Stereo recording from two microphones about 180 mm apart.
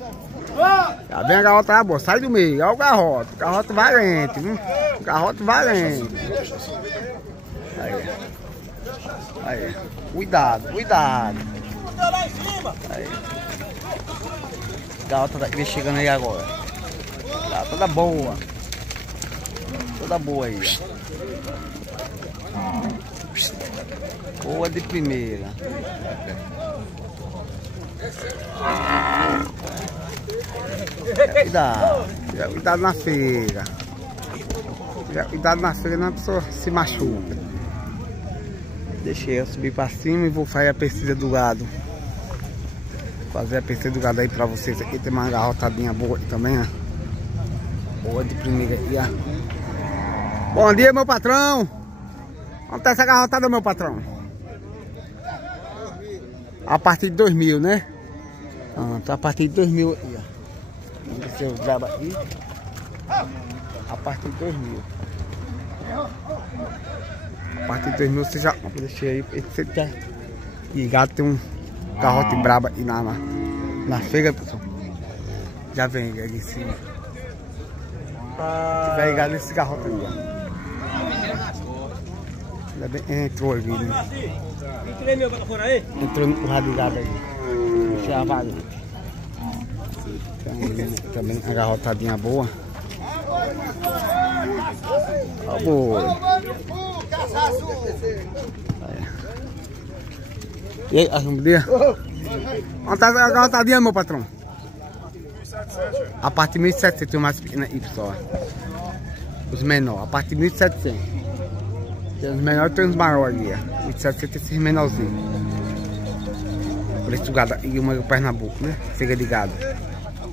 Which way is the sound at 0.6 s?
10° left (ahead or behind).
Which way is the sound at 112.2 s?
20° left (ahead or behind).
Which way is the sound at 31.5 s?
10° left (ahead or behind).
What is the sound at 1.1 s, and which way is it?
Speech, 25° left (ahead or behind).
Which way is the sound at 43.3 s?
5° left (ahead or behind).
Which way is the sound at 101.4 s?
20° left (ahead or behind).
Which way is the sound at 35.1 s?
15° left (ahead or behind).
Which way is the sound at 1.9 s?
5° left (ahead or behind).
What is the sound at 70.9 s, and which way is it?
Speech, 25° left (ahead or behind).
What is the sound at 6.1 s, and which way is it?
Speech, 25° left (ahead or behind).